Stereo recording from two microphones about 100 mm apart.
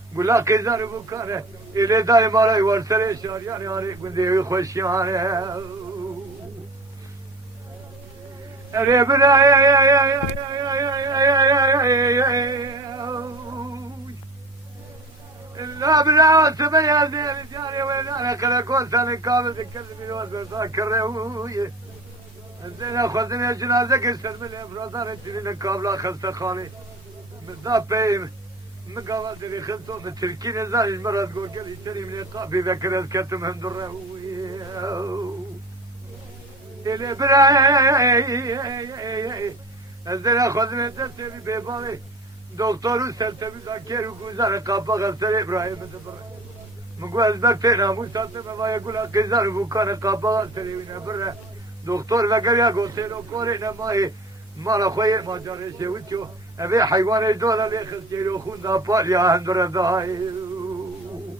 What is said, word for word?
Gula kezani bukane. Ile dai marai warsare şaryan yani günde hoşyane. Ere bina ya ya ya ya ya ya ya ya ya. لا بلا تبيا زي الجاري وين انا كلا كنت انا كامل تكلم الوزن ذاكر ويا زين اخذني جنازه كسر من افرازان تبين كابلا خستخاني بالضبط مقابل دري خلطو بالتركين زاج مرض قول لي تري من قابي ذكر الكتم هم دره الى براي زين اخذني تسوي ببالي دکترو سلطبی دکتر و گوزار قابا غسر ابراهیم دبره مگو از بر پینا موساته موای گولا قیزار و بکان قابا غسر وینه بره دکتر وگریا گوتیلو کوری نمای مالا خوی ماجاره شویچو اوی حیوان دولا لیخستیلو خون دا پالیا هندره دایی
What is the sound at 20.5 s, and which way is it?
Speech, 35° right (ahead or behind).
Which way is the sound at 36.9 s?
40° right (ahead or behind).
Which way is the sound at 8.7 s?
35° right (ahead or behind).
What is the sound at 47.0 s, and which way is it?
A man's voice, 35° right (ahead or behind).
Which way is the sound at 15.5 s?
40° right (ahead or behind).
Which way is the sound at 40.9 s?
40° right (ahead or behind).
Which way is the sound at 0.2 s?
30° right (ahead or behind).